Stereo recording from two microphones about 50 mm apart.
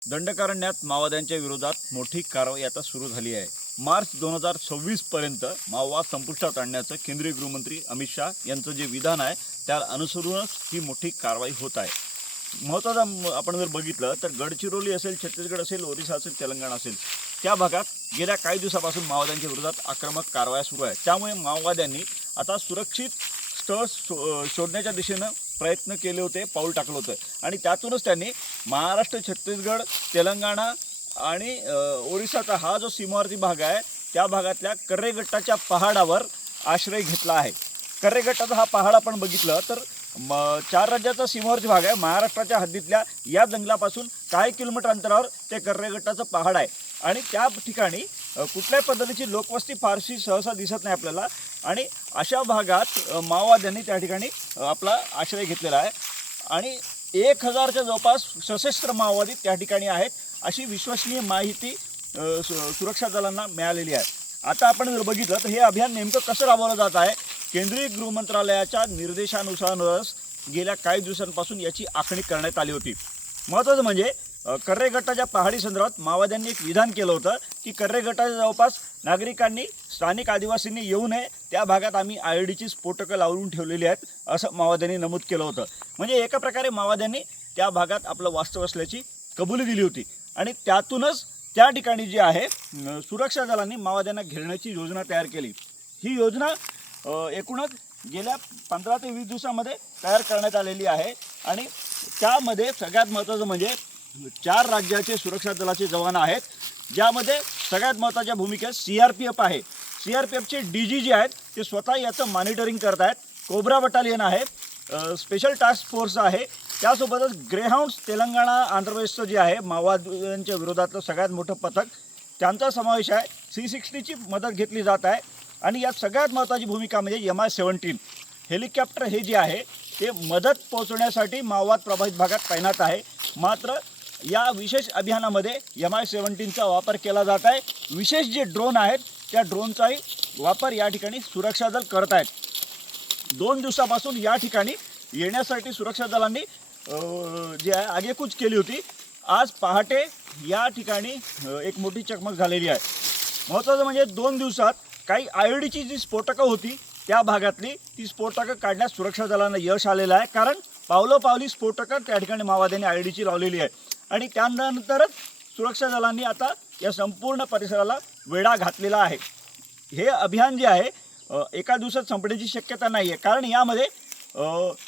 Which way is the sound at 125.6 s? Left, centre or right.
Centre.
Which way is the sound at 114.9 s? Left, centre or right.
Centre.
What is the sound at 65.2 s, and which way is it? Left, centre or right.
Cricket, right.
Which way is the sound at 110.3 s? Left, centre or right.
Centre.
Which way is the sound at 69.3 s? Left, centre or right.
Centre.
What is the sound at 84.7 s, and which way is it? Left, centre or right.
Speech, centre.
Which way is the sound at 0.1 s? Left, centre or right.
Centre.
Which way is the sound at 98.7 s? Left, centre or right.
Right.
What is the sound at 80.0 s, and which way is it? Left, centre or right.
Speech, centre.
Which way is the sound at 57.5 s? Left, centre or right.
Centre.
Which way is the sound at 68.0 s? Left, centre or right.
Centre.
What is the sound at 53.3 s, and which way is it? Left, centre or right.
Cricket, right.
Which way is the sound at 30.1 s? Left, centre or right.
Centre.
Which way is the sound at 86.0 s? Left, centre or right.
Centre.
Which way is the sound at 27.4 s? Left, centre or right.
Centre.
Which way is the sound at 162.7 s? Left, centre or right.
Centre.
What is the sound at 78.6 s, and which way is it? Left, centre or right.
Speech, right.